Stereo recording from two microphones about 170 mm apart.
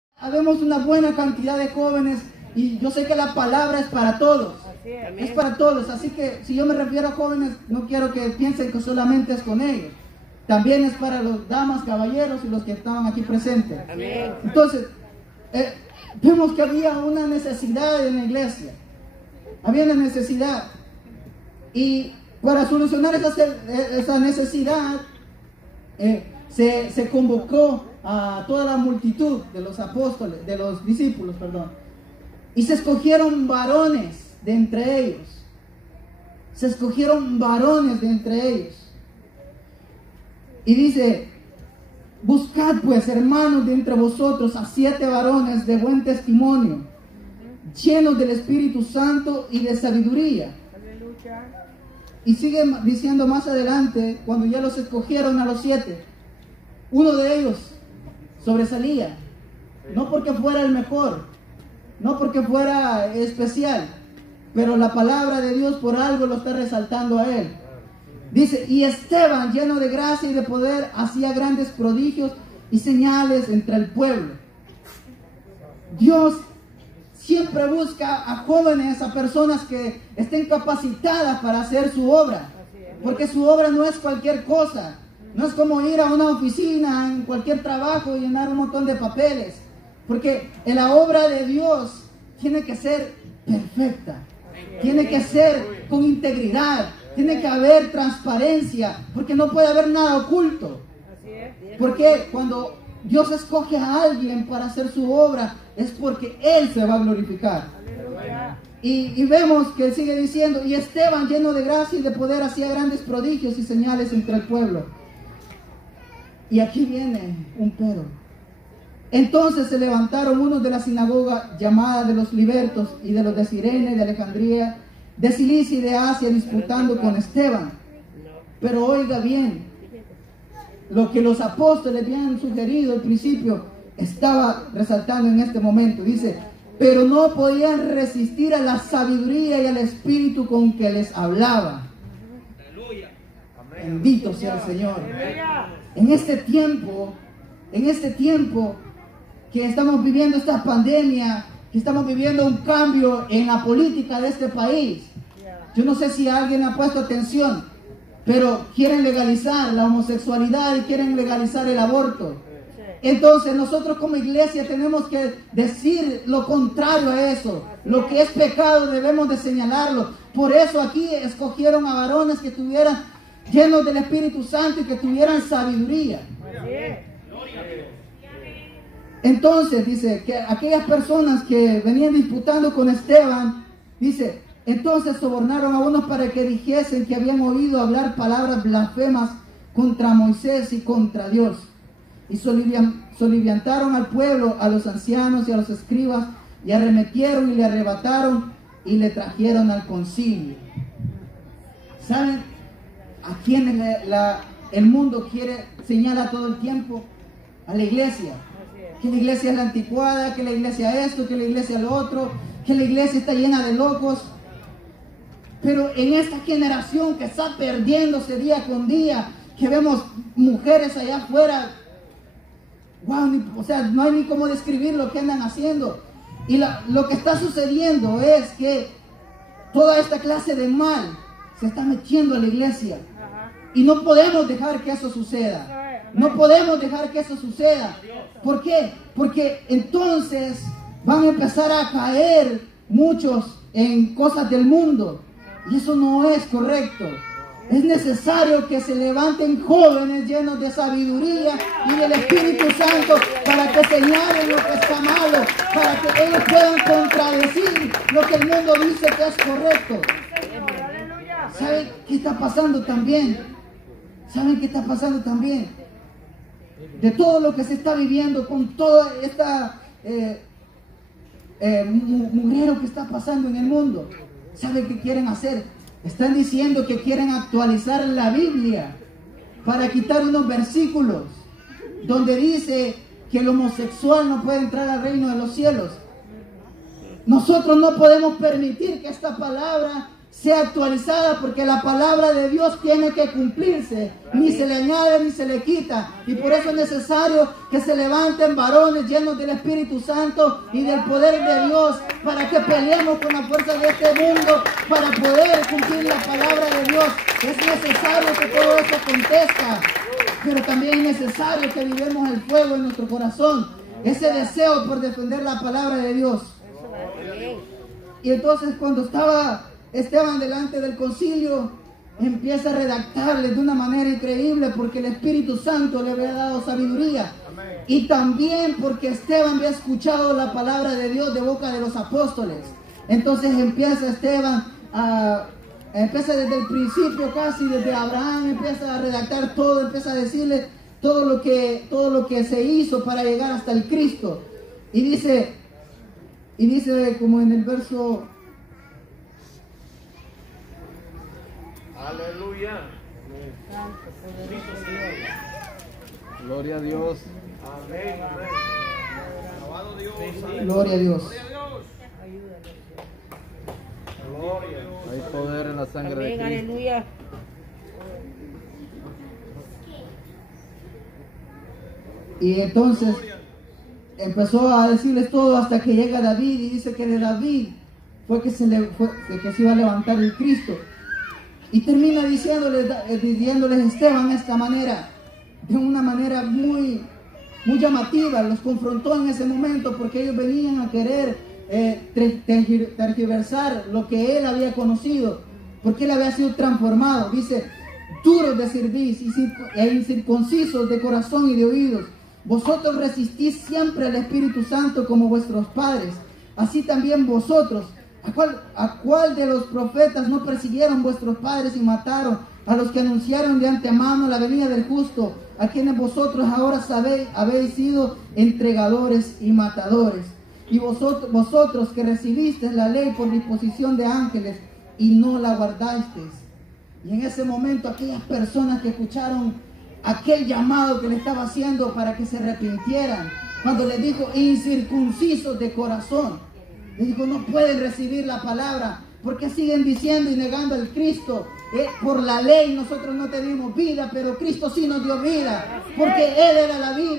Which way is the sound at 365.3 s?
25° left (ahead or behind).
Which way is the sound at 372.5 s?
25° left (ahead or behind).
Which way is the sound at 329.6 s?
25° left (ahead or behind).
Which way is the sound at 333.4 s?
25° left (ahead or behind).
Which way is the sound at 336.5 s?
Centre (ahead or behind).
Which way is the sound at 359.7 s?
20° left (ahead or behind).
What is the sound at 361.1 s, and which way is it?
A man's voice, 5° right (ahead or behind).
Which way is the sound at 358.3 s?
10° left (ahead or behind).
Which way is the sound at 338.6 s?
25° left (ahead or behind).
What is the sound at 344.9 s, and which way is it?
Speech, 25° left (ahead or behind).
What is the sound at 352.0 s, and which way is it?
A man's voice, 15° left (ahead or behind).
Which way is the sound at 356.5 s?
30° left (ahead or behind).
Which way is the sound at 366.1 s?
55° right (ahead or behind).